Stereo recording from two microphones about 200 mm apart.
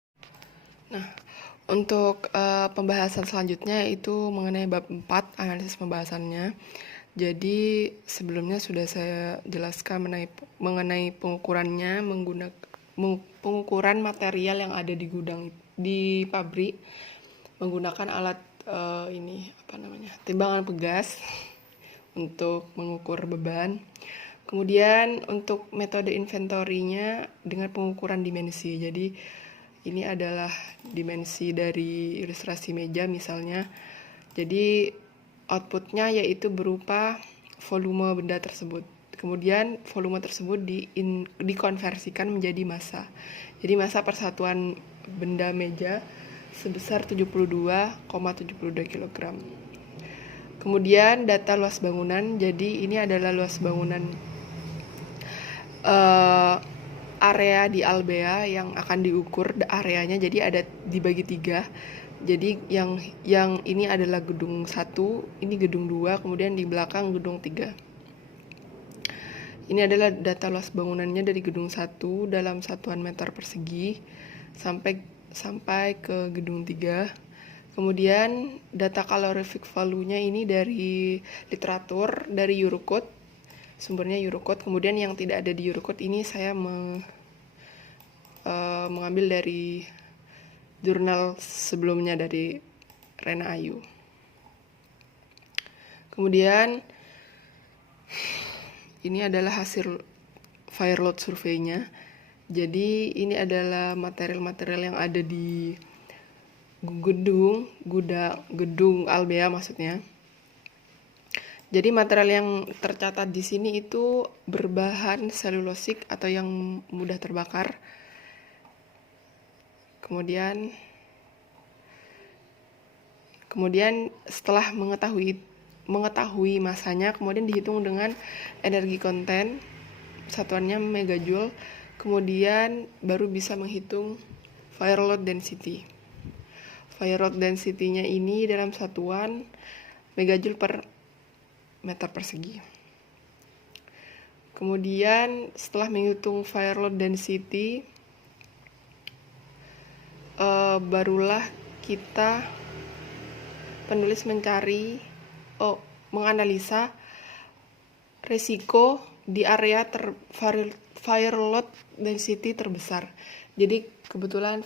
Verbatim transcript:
Nah, untuk uh, pembahasan selanjutnya itu mengenai bab empat, analisis pembahasannya. Jadi sebelumnya sudah saya jelaskan mengenai, mengenai pengukurannya menggunakan pengukuran material yang ada di gudang di pabrik menggunakan alat uh, ini apa namanya timbangan pegas untuk mengukur beban. Kemudian untuk metode inventory-nya dengan pengukuran dimensi. Jadi ini adalah dimensi dari ilustrasi meja misalnya. Jadi outputnya yaitu berupa volume benda tersebut. Kemudian volume tersebut di in, dikonversikan menjadi massa. Jadi massa persatuan benda meja sebesar tujuh puluh dua koma tujuh puluh dua kilogram. Kemudian data luas bangunan. Jadi ini adalah luas bangunan uh, area di Albea yang akan diukur areanya. Jadi ada dibagi tiga. Jadi yang yang ini adalah gedung satu, ini gedung dua, kemudian di belakang gedung tiga. Ini adalah data luas bangunannya dari gedung satu dalam satuan meter persegi sampai sampai ke gedung tiga. Kemudian data calorific value-nya ini dari literatur, dari Eurocode. Sumbernya Eurocode. Kemudian yang tidak ada di Eurocode ini saya me, uh, mengambil dari jurnal sebelumnya dari Rena Ayu. Kemudian ini adalah hasil fire load survey-nya. Jadi ini adalah material-material yang ada di gedung, gudang, gedung Albea maksudnya. Jadi material yang tercatat di sini itu berbahan selulosik atau yang mudah terbakar. Kemudian kemudian setelah mengetahui mengetahui masanya, kemudian dihitung dengan energi konten, satuannya megajoule, kemudian baru bisa menghitung fire load density. Fire load density-nya ini dalam satuan megajoule per meter persegi. Kemudian setelah menghitung fire load density, uh, barulah kita penulis mencari Oh, menganalisa risiko di area ter, fire load density terbesar. Jadi kebetulan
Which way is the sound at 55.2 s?
40° left (ahead or behind).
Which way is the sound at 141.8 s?
40° left (ahead or behind).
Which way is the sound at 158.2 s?
35° left (ahead or behind).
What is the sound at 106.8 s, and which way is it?
Speech, 35° left (ahead or behind).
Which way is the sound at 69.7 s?
40° left (ahead or behind).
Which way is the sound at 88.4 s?
35° left (ahead or behind).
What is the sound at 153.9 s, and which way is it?
Speech, 35° left (ahead or behind).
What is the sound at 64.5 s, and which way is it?
Speech, 30° left (ahead or behind).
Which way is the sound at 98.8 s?
50° left (ahead or behind).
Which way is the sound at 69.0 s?
40° left (ahead or behind).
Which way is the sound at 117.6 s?
45° left (ahead or behind).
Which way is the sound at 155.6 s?
35° left (ahead or behind).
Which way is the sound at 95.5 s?
35° left (ahead or behind).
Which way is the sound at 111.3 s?
40° left (ahead or behind).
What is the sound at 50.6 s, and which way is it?
A woman's voice, 35° left (ahead or behind).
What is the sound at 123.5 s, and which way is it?
Speech, 40° left (ahead or behind).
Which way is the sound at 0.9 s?
40° left (ahead or behind).